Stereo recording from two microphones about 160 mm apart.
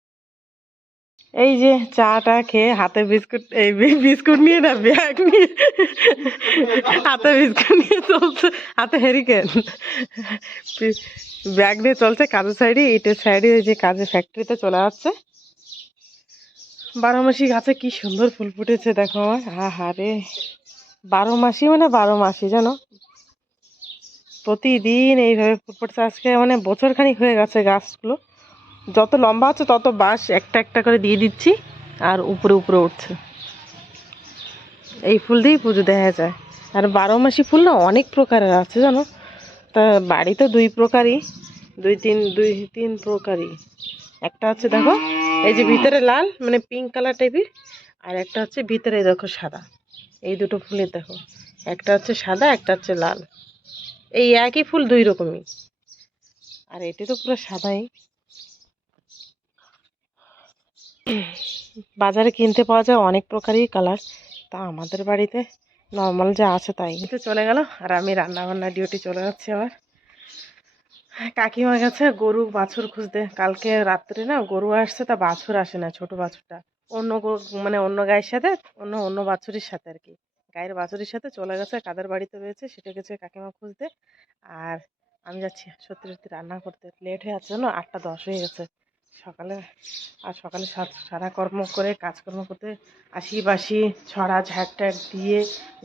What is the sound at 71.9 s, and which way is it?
Speech, 5° right (ahead or behind).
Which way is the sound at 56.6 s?
10° left (ahead or behind).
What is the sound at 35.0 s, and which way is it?
Speech, 15° left (ahead or behind).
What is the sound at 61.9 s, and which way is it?
Speech, 10° left (ahead or behind).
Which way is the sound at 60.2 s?
15° left (ahead or behind).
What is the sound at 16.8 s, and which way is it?
Speech, centre (ahead or behind).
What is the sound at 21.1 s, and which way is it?
Speech, 15° left (ahead or behind).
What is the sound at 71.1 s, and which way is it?
Speech, 5° right (ahead or behind).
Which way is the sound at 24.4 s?
10° left (ahead or behind).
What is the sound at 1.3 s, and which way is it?
Speech, 10° left (ahead or behind).